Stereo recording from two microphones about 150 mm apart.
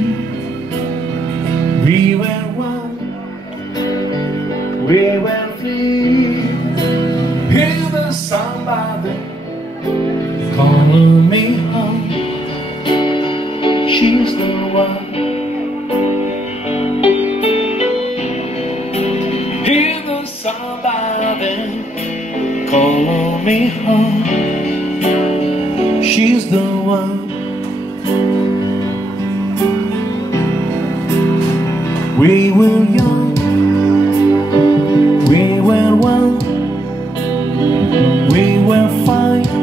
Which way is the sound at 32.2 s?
20° left (ahead or behind).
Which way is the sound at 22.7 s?
50° left (ahead or behind).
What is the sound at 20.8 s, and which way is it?
Music, 50° left (ahead or behind).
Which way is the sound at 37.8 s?
25° left (ahead or behind).